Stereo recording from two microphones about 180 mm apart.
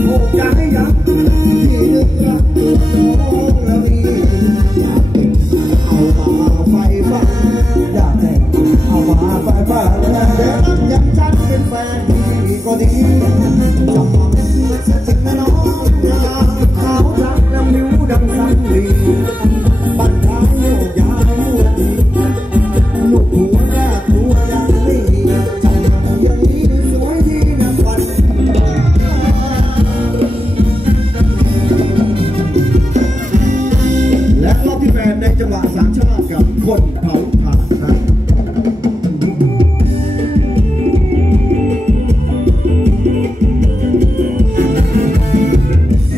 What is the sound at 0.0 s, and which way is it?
Music, 10° right (ahead or behind).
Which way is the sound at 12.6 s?
20° right (ahead or behind).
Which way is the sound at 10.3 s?
15° right (ahead or behind).